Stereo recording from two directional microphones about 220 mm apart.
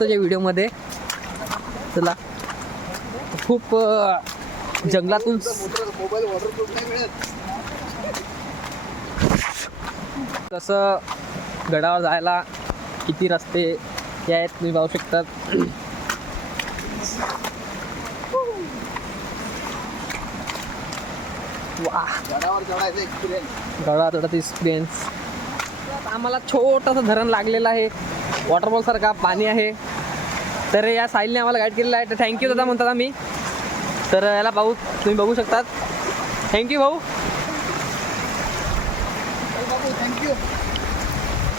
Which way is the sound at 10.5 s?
10° right (ahead or behind).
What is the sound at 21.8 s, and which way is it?
Speech, 10° right (ahead or behind).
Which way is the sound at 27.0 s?
10° right (ahead or behind).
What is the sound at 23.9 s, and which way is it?
Speech, 15° right (ahead or behind).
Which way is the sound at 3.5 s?
20° right (ahead or behind).